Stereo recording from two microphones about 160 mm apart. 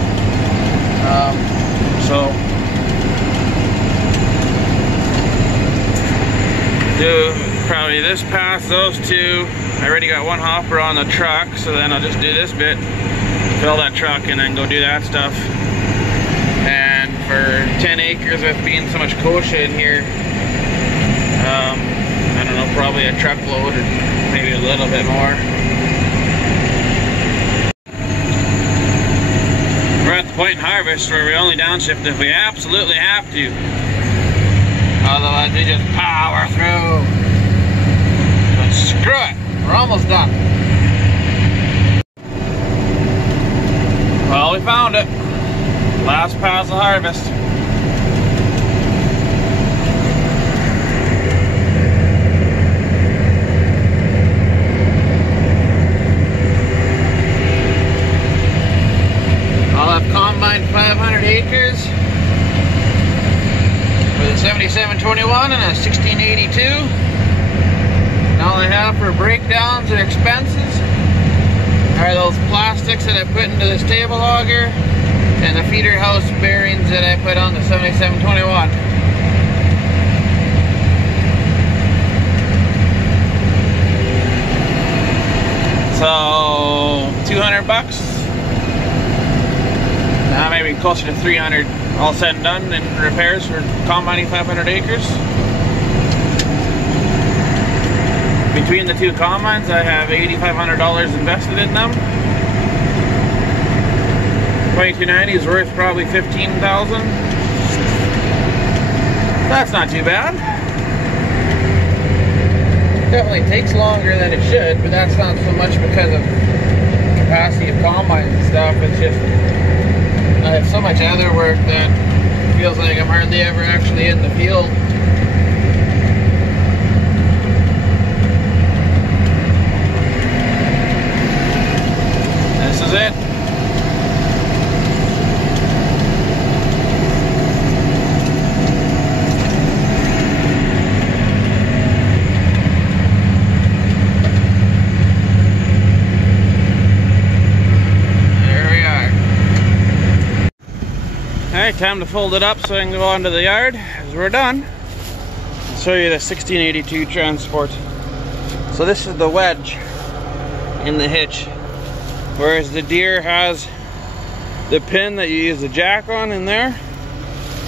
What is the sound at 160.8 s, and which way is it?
Speech, centre (ahead or behind).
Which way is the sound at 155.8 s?
Centre (ahead or behind).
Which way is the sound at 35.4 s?
5° right (ahead or behind).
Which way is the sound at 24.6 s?
5° right (ahead or behind).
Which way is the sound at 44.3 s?
Centre (ahead or behind).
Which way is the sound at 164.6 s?
5° left (ahead or behind).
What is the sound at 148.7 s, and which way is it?
Vehicle, 5° right (ahead or behind).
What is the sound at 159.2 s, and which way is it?
Speech, 5° left (ahead or behind).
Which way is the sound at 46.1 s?
Centre (ahead or behind).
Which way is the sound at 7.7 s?
10° right (ahead or behind).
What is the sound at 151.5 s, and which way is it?
Speech, 5° left (ahead or behind).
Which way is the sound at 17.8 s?
5° left (ahead or behind).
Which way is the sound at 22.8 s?
10° left (ahead or behind).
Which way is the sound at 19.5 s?
15° left (ahead or behind).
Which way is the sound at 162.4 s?
Centre (ahead or behind).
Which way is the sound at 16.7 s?
Centre (ahead or behind).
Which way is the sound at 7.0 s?
10° right (ahead or behind).